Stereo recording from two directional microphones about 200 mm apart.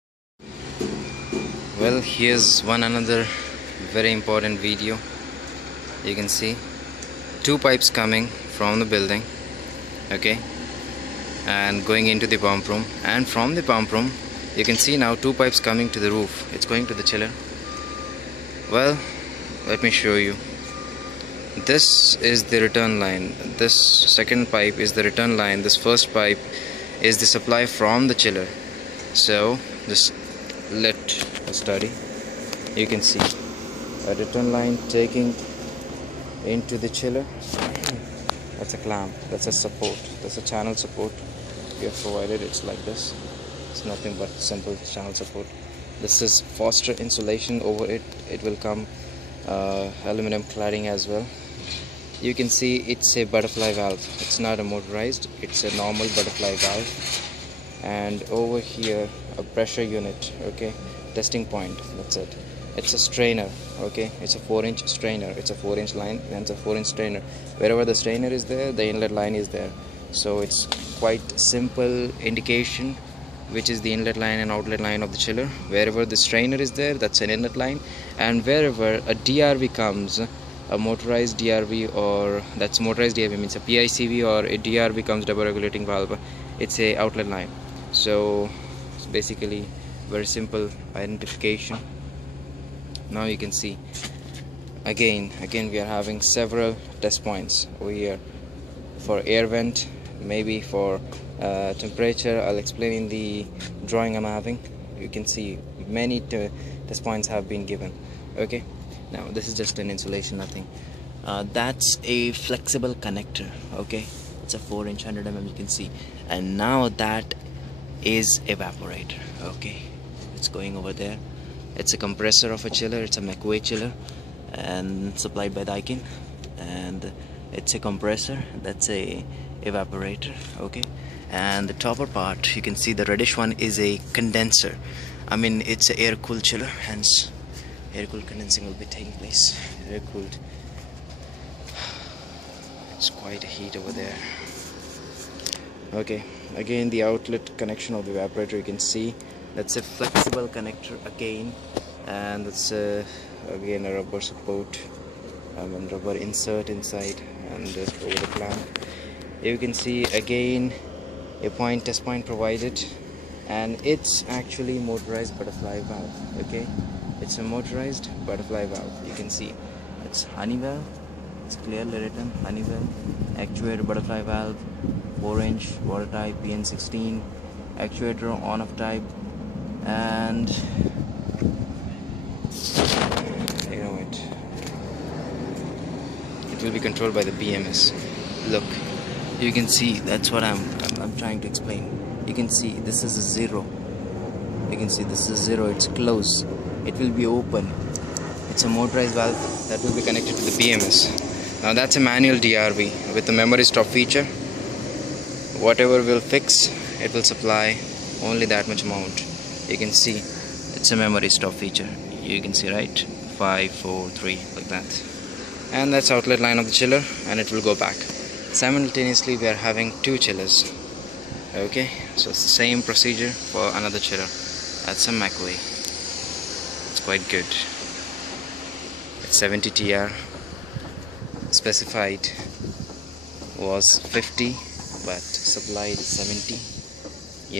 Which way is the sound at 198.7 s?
15° left (ahead or behind).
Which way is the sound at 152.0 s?
Centre (ahead or behind).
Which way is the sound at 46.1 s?
5° right (ahead or behind).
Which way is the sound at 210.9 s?
15° left (ahead or behind).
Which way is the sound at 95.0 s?
15° right (ahead or behind).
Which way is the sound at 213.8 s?
Centre (ahead or behind).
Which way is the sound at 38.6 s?
10° right (ahead or behind).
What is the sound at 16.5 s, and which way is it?
Speech, 15° right (ahead or behind).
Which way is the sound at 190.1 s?
10° left (ahead or behind).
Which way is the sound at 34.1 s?
20° left (ahead or behind).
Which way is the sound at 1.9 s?
10° left (ahead or behind).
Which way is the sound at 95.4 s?
Centre (ahead or behind).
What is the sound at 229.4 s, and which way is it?
Speech, 5° right (ahead or behind).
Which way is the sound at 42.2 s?
5° right (ahead or behind).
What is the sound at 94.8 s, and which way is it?
A man's voice, 20° right (ahead or behind).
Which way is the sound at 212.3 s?
5° right (ahead or behind).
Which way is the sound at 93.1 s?
Centre (ahead or behind).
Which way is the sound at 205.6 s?
5° right (ahead or behind).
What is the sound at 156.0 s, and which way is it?
Speech, 5° right (ahead or behind).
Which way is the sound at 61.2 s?
5° right (ahead or behind).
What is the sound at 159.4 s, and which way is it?
Speech, 10° right (ahead or behind).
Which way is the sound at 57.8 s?
5° right (ahead or behind).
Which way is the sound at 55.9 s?
50° right (ahead or behind).